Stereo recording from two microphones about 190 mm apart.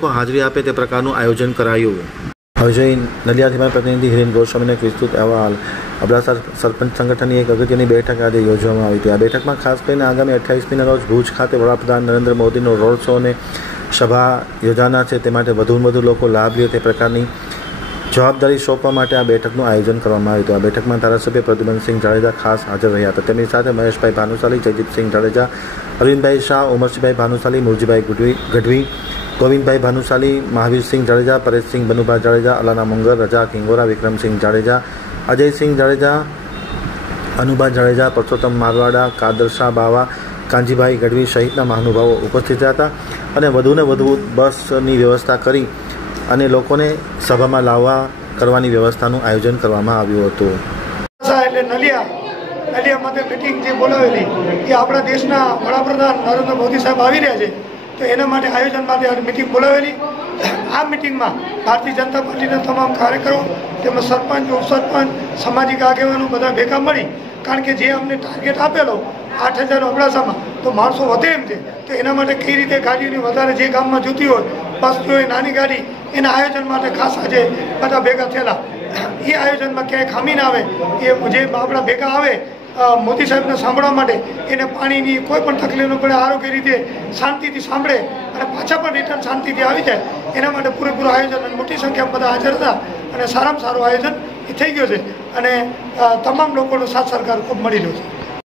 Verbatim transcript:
હાજરી આપે તે પ્રકારનું આયોજન કરાયું. હવે જોઈ નલિયાથી પ્રતિનિધિ હિરેન ગોસ્વામીનો એક વિસ્તૃત અહેવાલ. અબડાસા સરપંચ સંગઠનની એક અગત્યની બેઠક આજે યોજવામાં આવી હતી. આ બેઠકમાં ખાસ કરીને આગામી અઠ્યાવીસમીના રોજ ભુજ ખાતે વડાપ્રધાન નરેન્દ્ર મોદીનો રોડ શો અને સભા યોજાનાર છે. તે માટે વધુને વધુ લોકો લાભ લે તે પ્રકારની જવાબદારી સોંપવા માટે આ બેઠકનું આયોજન કરવામાં આવ્યું હતું. આ બેઠકમાં ધારાસભ્ય પ્રદ્યુમનસિંહ જાડેજા ખાસ હાજર રહ્યા હતા. તેમની સાથે મહેશભાઈ ભાનુશાલી, જયદીપસિંહ જાડેજા, અરવિંદભાઈ શાહ, ઉમરસિંહભાઈ ભાનુશાલી, મુરજીભાઈ ગઢવી ગઢવી ગોવિંદભાઈ ભાનુશાલી, મહાવીરસિંહ જાડેજા, પરેશસિંહ બનુભા જાડેજા, અલાના મંગર, રજા કિંગોરા, વિક્રમસિંહ જાડેજા, અજયસિંહ જાડેજા, અનુભા જાડેજા, પરસોત્તમ મારવાડા, કાદરશાહ બાવા, કાંજીભાઈ ગઢવી સહિતના મહાનુભાવો ઉપસ્થિત હતા અને વધુને વધુ બસની વ્યવસ્થા કરી અને લોકોને સભામાં લાવવા કરવાની વ્યવસ્થાનું આયોજન કરવામાં આવ્યું હતું. એટલે નલિયા નલિયા માટે મિટિંગ જે બોલાવેલી એ આપણા દેશના વડાપ્રધાન નરેન્દ્ર મોદી સાહેબ આવી રહ્યા છે, તો એના માટે આયોજન માટે આ મિટિંગ બોલાવેલી. આ મિટિંગમાં ભારતીય જનતા પાર્ટીના તમામ કાર્યકરો તેમજ સરપંચ, ઉપસરપંચ, સામાજિક આગેવાનો બધા ભેગા મળી, કારણ કે જે અમને ટાર્ગેટ આપેલો આઠ હજાર અબડાસામાં તો માણસો વધે એમ છે, તો એના માટે કઈ રીતે ગાડીઓની વધારે જે ગામમાં જોતી હોય બસ જોઈએ નાની ગાડી, એના આયોજન માટે ખાસ આજે બધા ભેગા થયેલા. એ આયોજનમાં ક્યાંય ખામી ના આવે, એ જે આપણા ભેગા આવે મોદી સાહેબને સાંભળવા માટે, એને પાણીની કોઈ પણ તકલીફ ન પડે, આરોગ્ય રીતે શાંતિથી સાંભળે અને પાછા પણ રિટર્ન શાંતિથી આવી જાય, એના માટે પૂરેપૂરું આયોજન અને મોટી સંખ્યામાં બધા હાજર હતા અને સારામાં સારું આયોજન એ થઈ ગયું છે અને તમામ લોકોનો સાથ સરકાર ખૂબ મળી રહ્યો છે.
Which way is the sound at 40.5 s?
15° left (ahead or behind).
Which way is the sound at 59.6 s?
5° left (ahead or behind).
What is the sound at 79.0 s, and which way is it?
A man's voice, centre (ahead or behind).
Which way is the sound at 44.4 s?
15° left (ahead or behind).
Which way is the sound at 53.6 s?
Centre (ahead or behind).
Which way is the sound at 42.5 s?
15° left (ahead or behind).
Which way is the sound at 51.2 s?
Centre (ahead or behind).